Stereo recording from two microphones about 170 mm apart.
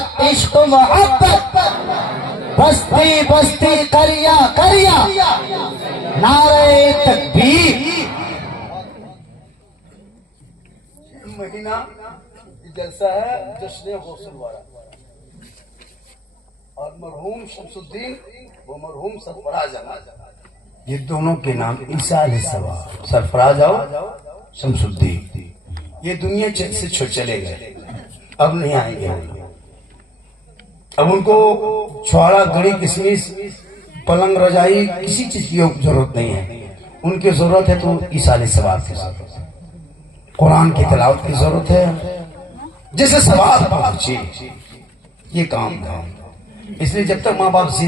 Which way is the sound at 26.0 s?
25° left (ahead or behind).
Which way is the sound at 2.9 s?
25° left (ahead or behind).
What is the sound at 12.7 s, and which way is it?
Speech, 30° left (ahead or behind).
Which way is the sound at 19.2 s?
25° left (ahead or behind).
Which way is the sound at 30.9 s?
25° left (ahead or behind).